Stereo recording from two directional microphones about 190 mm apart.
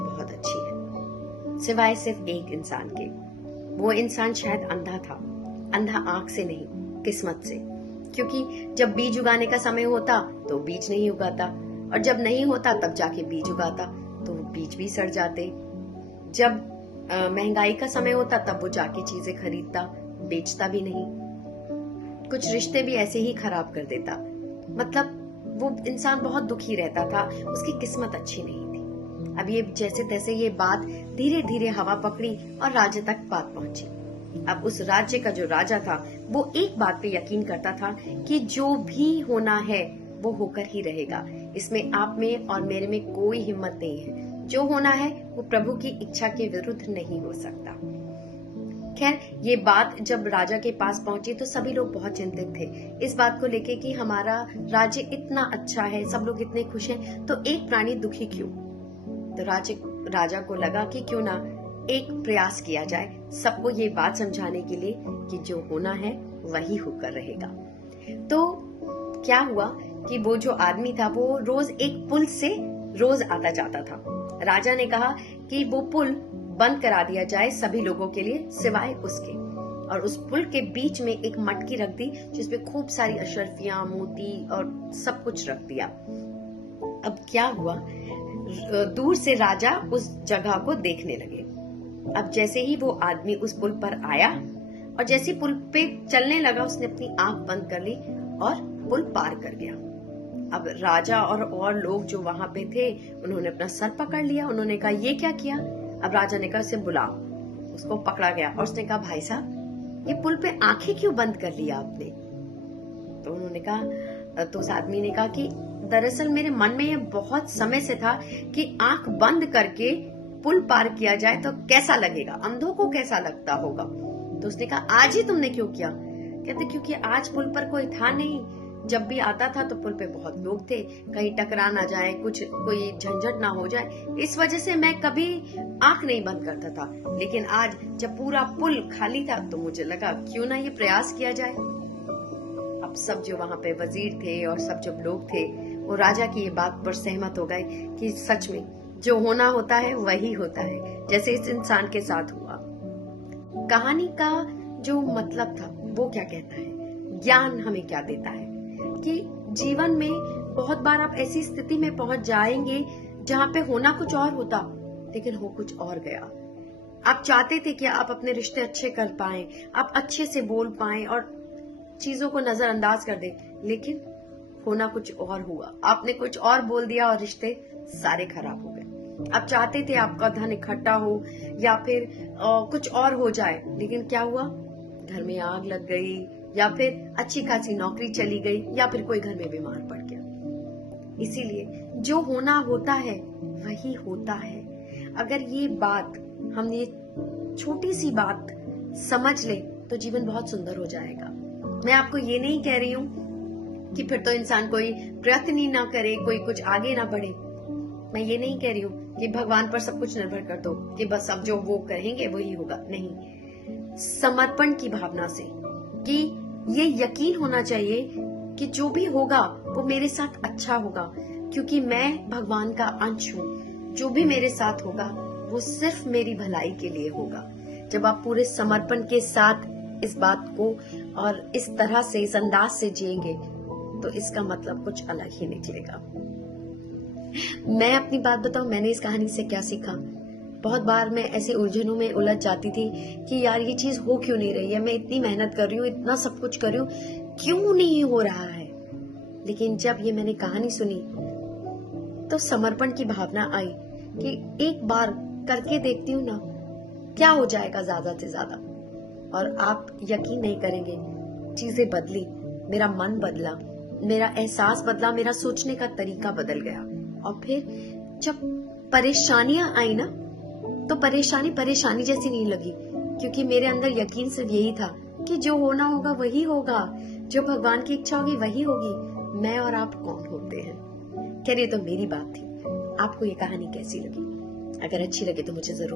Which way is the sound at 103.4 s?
20° right (ahead or behind).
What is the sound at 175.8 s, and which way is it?
A woman's voice, 20° right (ahead or behind).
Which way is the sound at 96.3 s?
20° right (ahead or behind).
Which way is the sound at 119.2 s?
20° right (ahead or behind).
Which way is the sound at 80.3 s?
40° left (ahead or behind).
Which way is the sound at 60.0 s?
40° left (ahead or behind).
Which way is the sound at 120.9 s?
20° right (ahead or behind).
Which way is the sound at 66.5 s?
20° right (ahead or behind).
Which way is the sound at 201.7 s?
20° right (ahead or behind).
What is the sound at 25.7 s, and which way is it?
A woman's voice, 20° right (ahead or behind).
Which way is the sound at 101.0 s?
20° right (ahead or behind).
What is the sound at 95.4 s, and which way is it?
A woman's voice, 40° left (ahead or behind).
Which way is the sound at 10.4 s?
40° left (ahead or behind).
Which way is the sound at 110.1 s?
20° right (ahead or behind).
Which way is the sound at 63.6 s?
20° right (ahead or behind).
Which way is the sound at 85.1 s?
20° right (ahead or behind).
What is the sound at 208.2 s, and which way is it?
Speech, 40° left (ahead or behind).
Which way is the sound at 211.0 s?
40° left (ahead or behind).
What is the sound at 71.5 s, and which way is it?
Speech, 20° right (ahead or behind).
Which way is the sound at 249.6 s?
25° right (ahead or behind).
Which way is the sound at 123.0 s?
40° left (ahead or behind).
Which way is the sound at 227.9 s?
20° right (ahead or behind).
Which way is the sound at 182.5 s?
25° right (ahead or behind).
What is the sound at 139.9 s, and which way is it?
Speech, 20° right (ahead or behind).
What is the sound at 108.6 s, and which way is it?
A woman's voice, 20° right (ahead or behind).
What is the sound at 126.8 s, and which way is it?
Speech, 20° right (ahead or behind).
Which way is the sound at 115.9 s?
20° right (ahead or behind).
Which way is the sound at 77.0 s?
20° right (ahead or behind).